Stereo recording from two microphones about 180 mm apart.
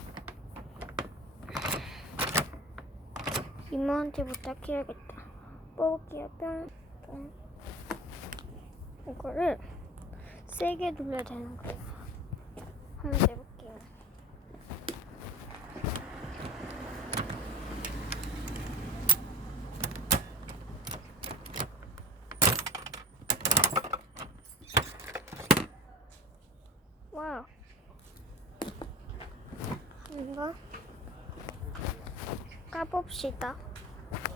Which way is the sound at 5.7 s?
10° left (ahead or behind).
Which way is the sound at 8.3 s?
50° right (ahead or behind).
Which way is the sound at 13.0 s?
5° left (ahead or behind).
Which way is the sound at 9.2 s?
5° left (ahead or behind).